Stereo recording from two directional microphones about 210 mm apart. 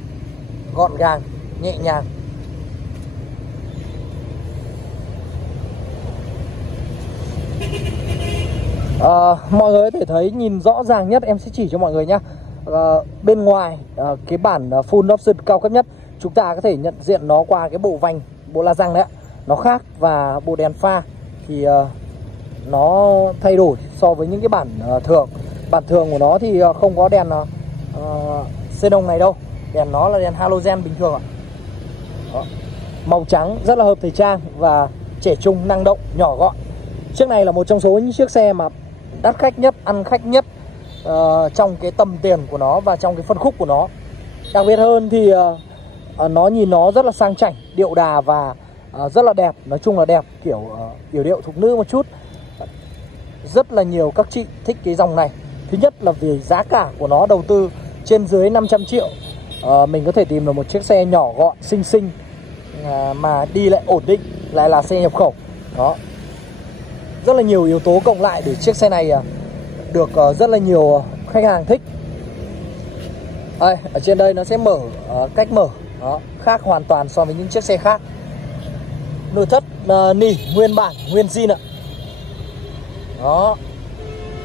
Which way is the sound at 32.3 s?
20° left (ahead or behind).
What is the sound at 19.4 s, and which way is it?
Speech, 25° left (ahead or behind).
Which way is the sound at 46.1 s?
30° left (ahead or behind).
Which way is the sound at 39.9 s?
15° left (ahead or behind).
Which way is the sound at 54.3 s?
55° left (ahead or behind).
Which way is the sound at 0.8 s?
10° left (ahead or behind).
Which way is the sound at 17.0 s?
30° left (ahead or behind).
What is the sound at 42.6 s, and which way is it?
A man's voice, 25° left (ahead or behind).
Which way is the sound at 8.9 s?
30° left (ahead or behind).